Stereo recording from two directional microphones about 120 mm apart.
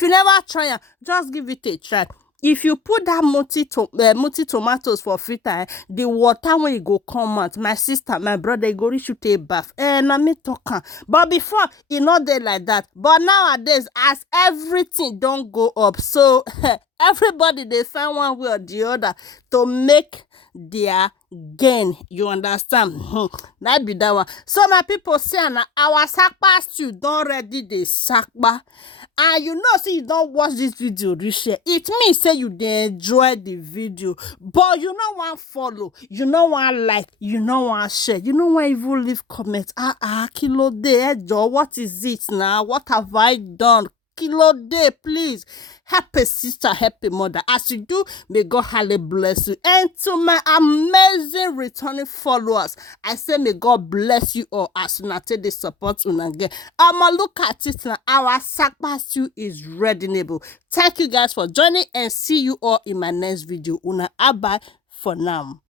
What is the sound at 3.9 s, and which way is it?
A woman's voice, 40° left (ahead or behind).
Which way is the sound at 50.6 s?
15° left (ahead or behind).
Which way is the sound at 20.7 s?
55° left (ahead or behind).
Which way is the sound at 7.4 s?
30° left (ahead or behind).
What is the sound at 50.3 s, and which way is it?
Speech, 30° left (ahead or behind).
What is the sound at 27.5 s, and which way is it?
A woman's voice, 45° left (ahead or behind).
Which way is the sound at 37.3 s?
20° left (ahead or behind).